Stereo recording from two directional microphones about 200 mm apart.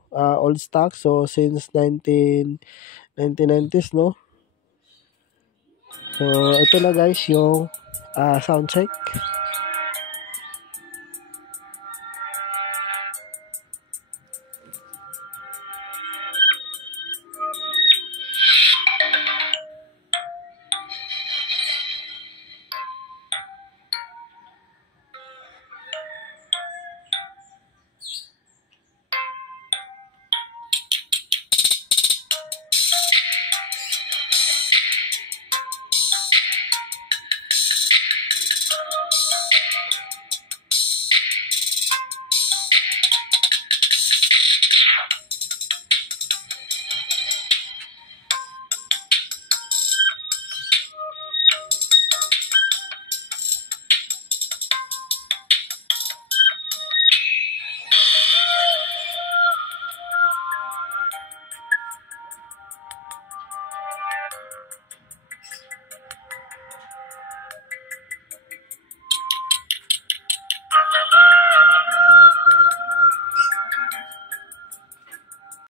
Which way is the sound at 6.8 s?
45° left (ahead or behind).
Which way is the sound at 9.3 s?
30° right (ahead or behind).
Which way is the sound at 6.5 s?
20° left (ahead or behind).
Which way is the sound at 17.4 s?
10° left (ahead or behind).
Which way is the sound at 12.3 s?
30° right (ahead or behind).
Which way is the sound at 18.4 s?
25° right (ahead or behind).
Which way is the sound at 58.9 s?
25° right (ahead or behind).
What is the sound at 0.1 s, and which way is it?
Speech, 40° left (ahead or behind).